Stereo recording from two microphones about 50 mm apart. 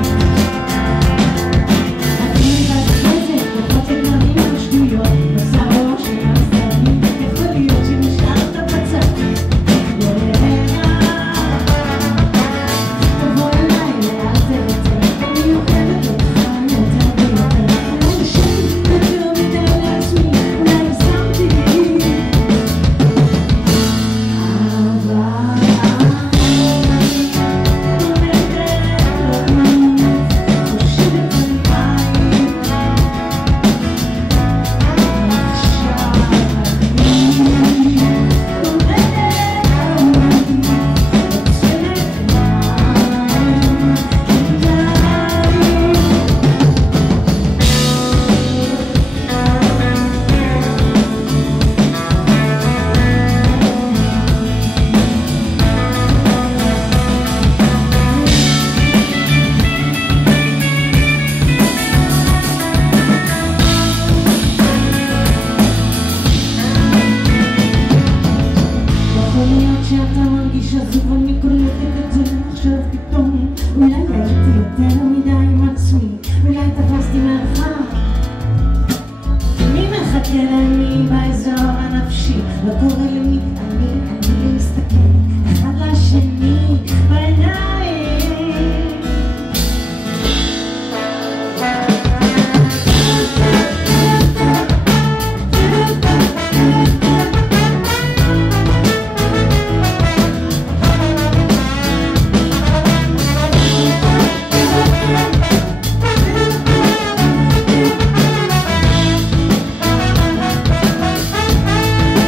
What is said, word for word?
לא קורא למי, אני, אני מסתכל אחד לשני בעיניים.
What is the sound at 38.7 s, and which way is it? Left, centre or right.
Music, centre.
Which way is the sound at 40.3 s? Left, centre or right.
Right.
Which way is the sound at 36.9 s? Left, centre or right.
Centre.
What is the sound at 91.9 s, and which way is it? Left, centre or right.
Music, right.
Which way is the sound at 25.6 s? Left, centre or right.
Centre.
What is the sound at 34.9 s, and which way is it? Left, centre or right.
Music, centre.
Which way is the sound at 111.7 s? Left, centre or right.
Left.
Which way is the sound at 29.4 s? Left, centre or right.
Centre.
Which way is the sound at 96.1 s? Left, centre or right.
Right.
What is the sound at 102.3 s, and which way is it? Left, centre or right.
Music, right.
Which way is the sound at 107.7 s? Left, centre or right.
Right.